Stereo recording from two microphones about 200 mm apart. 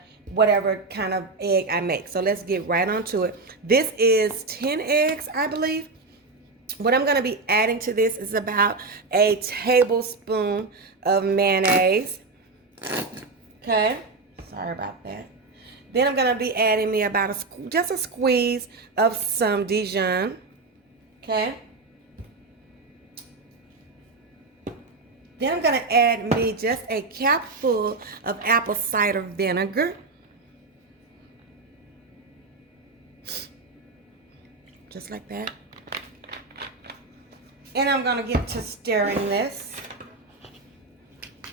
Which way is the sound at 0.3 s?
55° right (ahead or behind).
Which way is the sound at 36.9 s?
55° right (ahead or behind).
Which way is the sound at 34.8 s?
50° right (ahead or behind).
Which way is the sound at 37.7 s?
55° right (ahead or behind).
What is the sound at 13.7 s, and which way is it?
A woman's voice, 55° right (ahead or behind).